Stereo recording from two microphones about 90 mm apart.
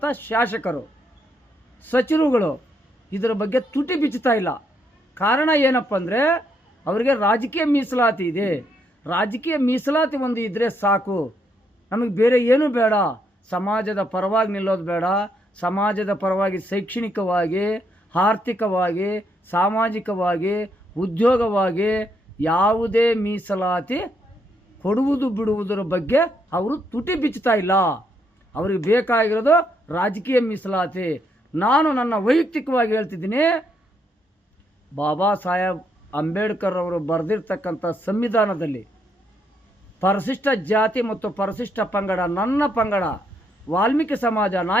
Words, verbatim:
ಶಾಸಕರು ಸಚಿವರುಗಳು ಇದರ ಬಗ್ಗೆ ತುಟಿ ಬಿಚ್ಚುತ್ತಾ ಇಲ್ಲ. ಕಾರಣ ಏನಪ್ಪ ಅಂದರೆ ಅವರಿಗೆ ರಾಜಕೀಯ ಮೀಸಲಾತಿ ಇದೆ. ರಾಜಕೀಯ ಮೀಸಲಾತಿ ಒಂದು ಇದ್ದರೆ ಸಾಕು, ನಮಗೆ ಬೇರೆ ಏನೂ ಬೇಡ. ಸಮಾಜದ ಪರವಾಗಿ ನಿಲ್ಲೋದು ಬೇಡ, ಸಮಾಜದ ಪರವಾಗಿ ಶೈಕ್ಷಣಿಕವಾಗಿ, ಆರ್ಥಿಕವಾಗಿ, ಸಾಮಾಜಿಕವಾಗಿ, ಉದ್ಯೋಗವಾಗಿ ಯಾವುದೇ ಮೀಸಲಾತಿ ಕೊಡುವುದು ಬಿಡುವುದರ ಬಗ್ಗೆ ಅವರು ತುಟಿ ಬಿಚ್ಚುತ್ತಾ ಇಲ್ಲ. ಅವ್ರಿಗೆ ಬೇಕಾಗಿರೋದು ರಾಜಕೀಯ ಮೀಸಲಾತಿ. ನಾನು ನನ್ನ ವೈಯಕ್ತಿಕವಾಗಿ ಹೇಳ್ತಿದ್ದೀನಿ, ಬಾಬಾ ಸಾಹೇಬ್ ಅಂಬೇಡ್ಕರ್ ಅವರು ಬರೆದಿರ್ತಕ್ಕಂಥ ಸಂವಿಧಾನದಲ್ಲಿ ಪರಿಶಿಷ್ಟ ಜಾತಿ ಮತ್ತು ಪರಿಶಿಷ್ಟ ಪಂಗಡ, ನನ್ನ ಪಂಗಡ ವಾಲ್ಮೀಕಿ ಸಮಾಜ ನಾಯ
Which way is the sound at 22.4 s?
15° left (ahead or behind).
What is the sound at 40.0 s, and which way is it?
Speech, 20° left (ahead or behind).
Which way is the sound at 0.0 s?
20° left (ahead or behind).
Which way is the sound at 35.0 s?
20° left (ahead or behind).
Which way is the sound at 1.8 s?
20° left (ahead or behind).